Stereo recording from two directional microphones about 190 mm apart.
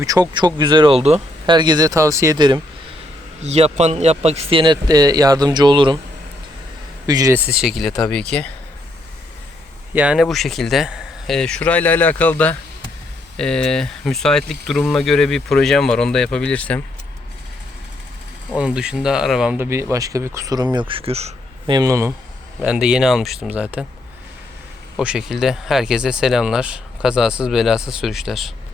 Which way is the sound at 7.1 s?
15° right (ahead or behind).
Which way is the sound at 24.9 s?
5° right (ahead or behind).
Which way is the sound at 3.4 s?
35° right (ahead or behind).